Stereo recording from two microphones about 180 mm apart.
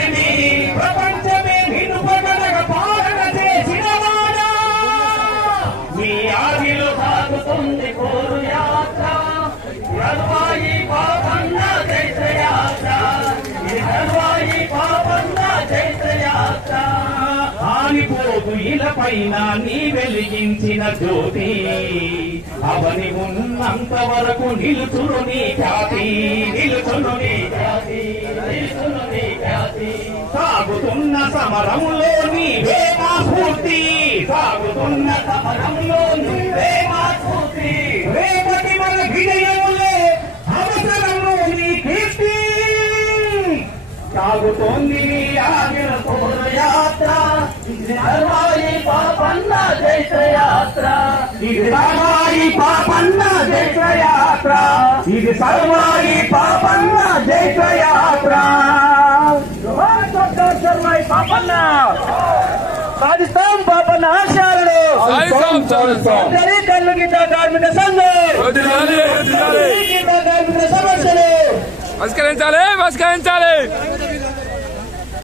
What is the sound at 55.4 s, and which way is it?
A man's voice, centre (ahead or behind).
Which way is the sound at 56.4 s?
15° left (ahead or behind).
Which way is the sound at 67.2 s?
Centre (ahead or behind).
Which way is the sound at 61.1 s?
5° left (ahead or behind).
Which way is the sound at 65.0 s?
Centre (ahead or behind).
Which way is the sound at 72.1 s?
Centre (ahead or behind).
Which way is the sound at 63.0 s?
25° right (ahead or behind).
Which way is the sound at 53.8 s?
10° left (ahead or behind).